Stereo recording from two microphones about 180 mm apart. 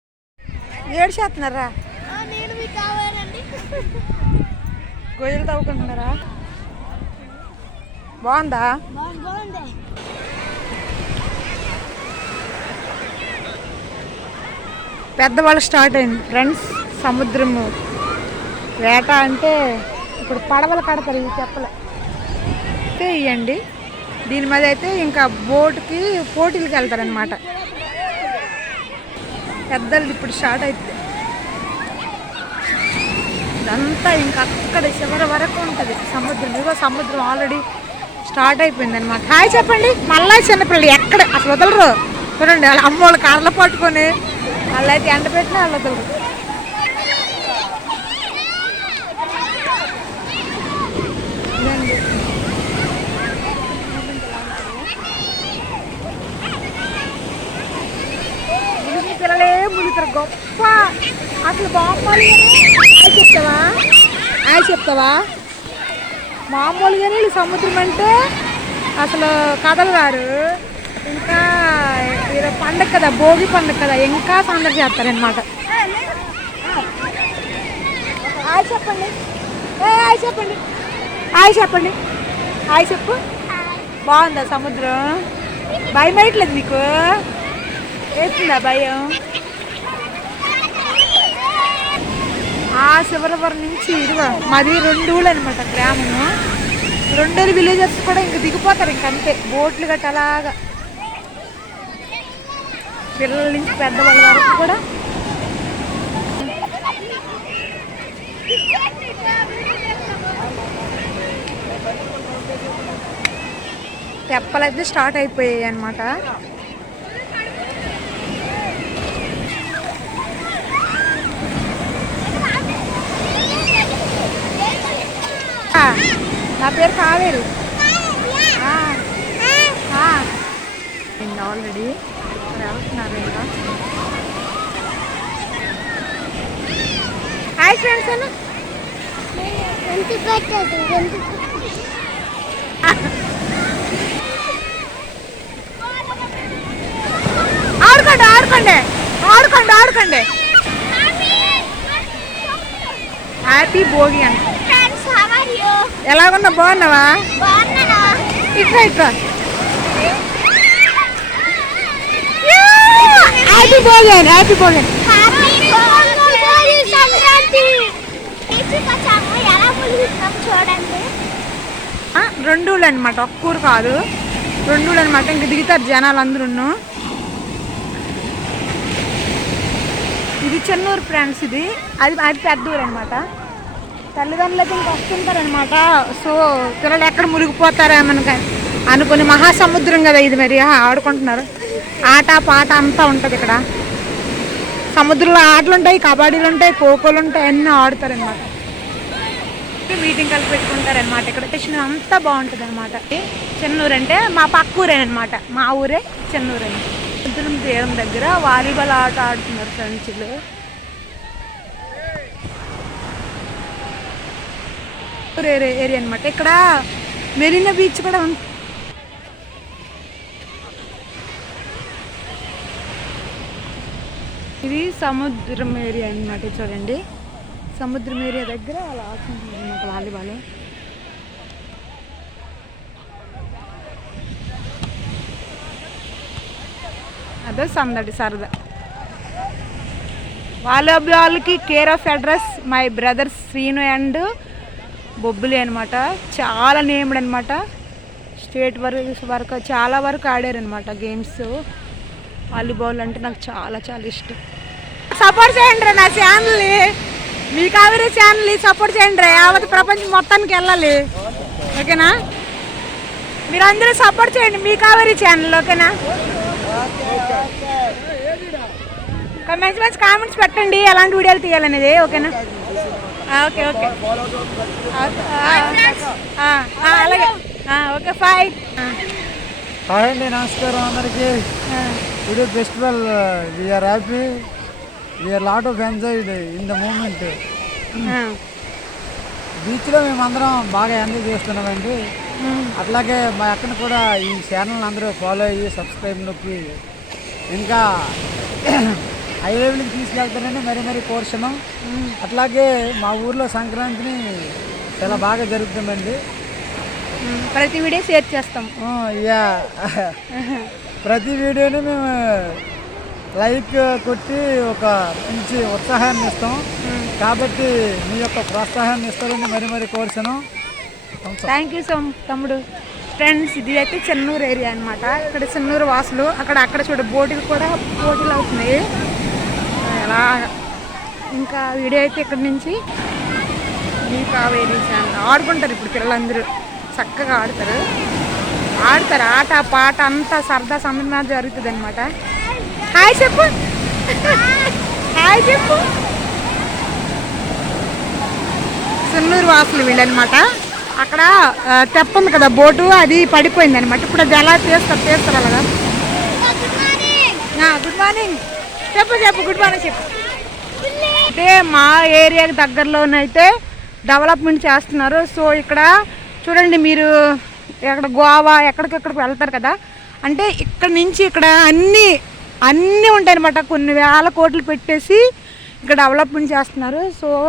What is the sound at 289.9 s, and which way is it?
Speech, 20° left (ahead or behind).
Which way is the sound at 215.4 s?
5° right (ahead or behind).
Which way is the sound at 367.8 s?
5° left (ahead or behind).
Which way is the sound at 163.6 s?
25° left (ahead or behind).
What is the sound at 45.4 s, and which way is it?
Speech, 15° left (ahead or behind).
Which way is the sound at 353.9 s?
5° left (ahead or behind).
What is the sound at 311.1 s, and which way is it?
Speech, 15° left (ahead or behind).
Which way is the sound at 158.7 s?
5° right (ahead or behind).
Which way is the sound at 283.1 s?
15° left (ahead or behind).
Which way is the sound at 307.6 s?
Centre (ahead or behind).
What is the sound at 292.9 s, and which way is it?
Speech, 25° left (ahead or behind).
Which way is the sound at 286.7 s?
40° left (ahead or behind).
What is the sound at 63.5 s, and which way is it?
Speech, 20° right (ahead or behind).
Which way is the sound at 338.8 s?
Centre (ahead or behind).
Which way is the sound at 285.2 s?
20° left (ahead or behind).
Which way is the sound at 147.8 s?
5° left (ahead or behind).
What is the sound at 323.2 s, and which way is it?
Speech, centre (ahead or behind).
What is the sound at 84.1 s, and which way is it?
Speech, 5° left (ahead or behind).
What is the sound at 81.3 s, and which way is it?
Speech, 15° left (ahead or behind).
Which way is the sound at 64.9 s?
30° right (ahead or behind).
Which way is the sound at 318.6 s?
20° left (ahead or behind).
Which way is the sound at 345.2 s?
Centre (ahead or behind).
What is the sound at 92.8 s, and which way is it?
Speech, centre (ahead or behind).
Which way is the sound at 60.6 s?
10° left (ahead or behind).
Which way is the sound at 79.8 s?
5° right (ahead or behind).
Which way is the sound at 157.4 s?
25° left (ahead or behind).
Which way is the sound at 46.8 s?
70° left (ahead or behind).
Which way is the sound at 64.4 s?
50° right (ahead or behind).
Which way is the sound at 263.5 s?
5° left (ahead or behind).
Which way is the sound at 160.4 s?
50° left (ahead or behind).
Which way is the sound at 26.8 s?
Centre (ahead or behind).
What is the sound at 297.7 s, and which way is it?
Speech, 20° left (ahead or behind).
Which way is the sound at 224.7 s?
5° left (ahead or behind).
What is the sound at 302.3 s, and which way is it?
Speech, 25° left (ahead or behind).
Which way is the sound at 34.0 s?
10° right (ahead or behind).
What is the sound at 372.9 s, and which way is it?
Speech, centre (ahead or behind).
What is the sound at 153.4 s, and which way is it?
Speech, centre (ahead or behind).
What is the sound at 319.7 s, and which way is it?
Speech, centre (ahead or behind).